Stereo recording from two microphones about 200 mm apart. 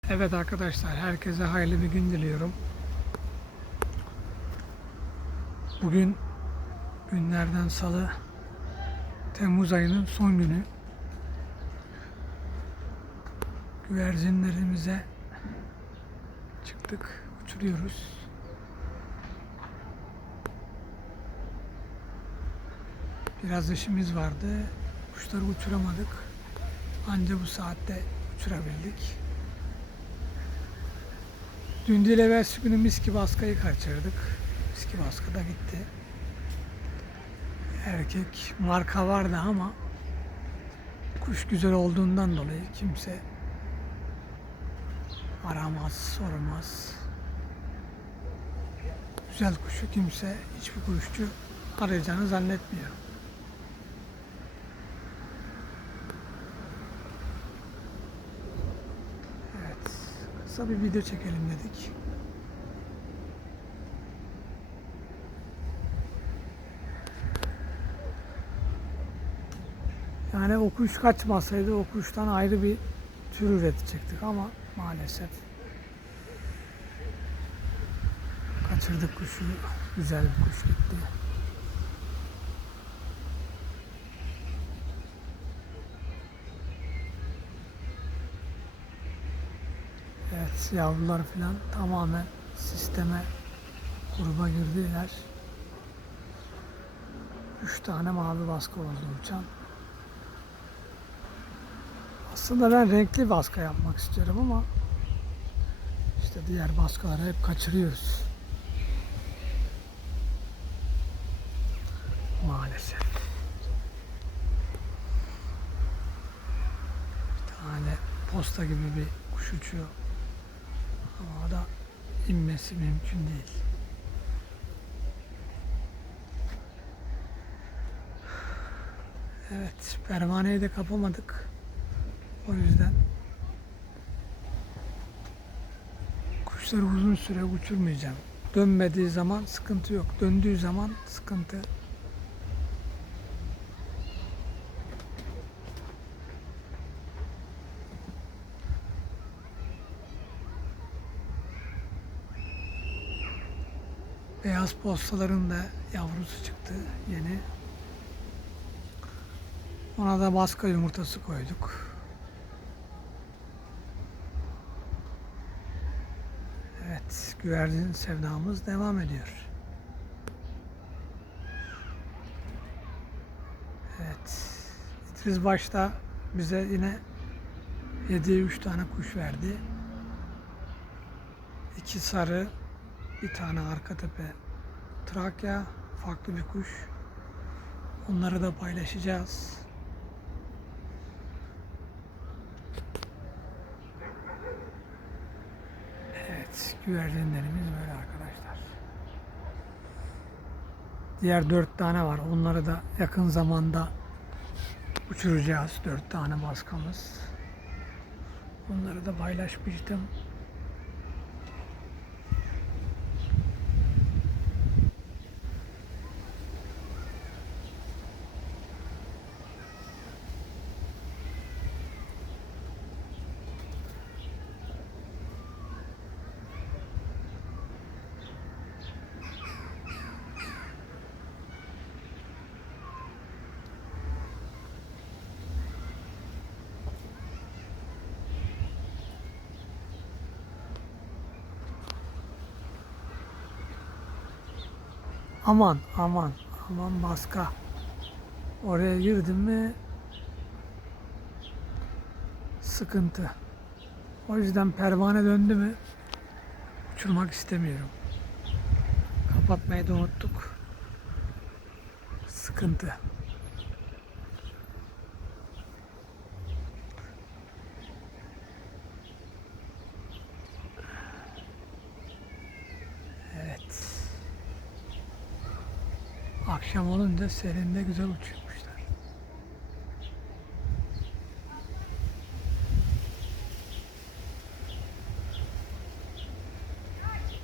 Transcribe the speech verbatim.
Evet arkadaşlar, herkese hayırlı bir gün diliyorum. Bugün günlerden salı, Temmuz ayının son günü. Güvercinlerimize çıktık, uçuruyoruz. Biraz işimiz vardı, kuşları uçuramadık. Anca bu saatte uçurabildik. Dün değil evvelsi günü Miski Baska'yı kaçırdık. Miski Baska da gitti. Erkek marka vardı ama kuş güzel olduğundan dolayı kimse aramaz, sormaz. Güzel kuşu kimse, hiçbir kuşçu arayacağını zannetmiyor. Evet, kısa bir video çekelim dedik. Yani o kuş kaçmasaydı o kuştan ayrı bir tür üretecektik ama maalesef kaçırdık kuşu. Güzel bir kuş gitti. Evet, yavrular falan tamamen sisteme, gruba girdiler. Üç tane mavi baska oldu uçan. Aslında ben renkli baska yapmak istiyorum ama işte diğer baskaları hep kaçırıyoruz. Maalesef. Bir tane posta gibi bir kuş uçuyor. Ama o da inmesi mümkün değil. Evet, pervaneyi de kapamadık. O yüzden kuşları uzun süre uçurmayacağım. Dönmediği zaman sıkıntı yok. Döndüğü zaman sıkıntı. Beyaz postaların da yavrusu çıktı yeni. Ona da baska yumurtası koyduk. Evet, güvercin sevdamız devam ediyor. Evet, İdris başta bize yine yediye üç tane kuş verdi. İki sarı, bir tane arka tepe Trakya, farklı bir kuş. Onları da paylaşacağız. Evet, güvercinlerimiz böyle arkadaşlar. Diğer dört tane var. Onları da yakın zamanda uçuracağız. Dört tane baskamız. Onları da paylaşmıştım. Aman aman aman baska. Oraya girdim mi sıkıntı. O yüzden pervane döndü mü uçurmak istemiyorum. Kapatmayı da unuttuk. Sıkıntı. Evet. Akşam olunca serinde güzel uçuyormuşlar.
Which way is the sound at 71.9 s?
15° right (ahead or behind).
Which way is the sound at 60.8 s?
15° left (ahead or behind).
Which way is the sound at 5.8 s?
10° left (ahead or behind).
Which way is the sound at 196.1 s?
10° right (ahead or behind).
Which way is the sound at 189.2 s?
30° left (ahead or behind).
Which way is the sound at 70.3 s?
15° right (ahead or behind).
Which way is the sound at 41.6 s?
10° left (ahead or behind).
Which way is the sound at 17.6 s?
10° left (ahead or behind).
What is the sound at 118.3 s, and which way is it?
Speech, centre (ahead or behind).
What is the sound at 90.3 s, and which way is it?
Speech, 20° right (ahead or behind).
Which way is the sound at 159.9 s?
Centre (ahead or behind).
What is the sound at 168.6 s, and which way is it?
Speech, centre (ahead or behind).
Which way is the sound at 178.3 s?
Centre (ahead or behind).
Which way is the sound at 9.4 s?
Centre (ahead or behind).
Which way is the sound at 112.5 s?
5° right (ahead or behind).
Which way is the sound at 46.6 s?
30° left (ahead or behind).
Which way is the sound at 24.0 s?
Centre (ahead or behind).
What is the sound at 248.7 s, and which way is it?
Speech, 15° right (ahead or behind).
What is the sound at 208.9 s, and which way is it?
Speech, 5° right (ahead or behind).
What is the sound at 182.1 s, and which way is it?
Speech, centre (ahead or behind).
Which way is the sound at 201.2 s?
10° right (ahead or behind).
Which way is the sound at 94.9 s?
15° right (ahead or behind).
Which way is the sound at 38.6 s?
Centre (ahead or behind).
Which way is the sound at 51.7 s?
Centre (ahead or behind).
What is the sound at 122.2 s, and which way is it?
Speech, 5° left (ahead or behind).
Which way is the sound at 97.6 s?
20° right (ahead or behind).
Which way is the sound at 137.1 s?
5° right (ahead or behind).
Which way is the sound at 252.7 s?
15° right (ahead or behind).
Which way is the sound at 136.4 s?
10° left (ahead or behind).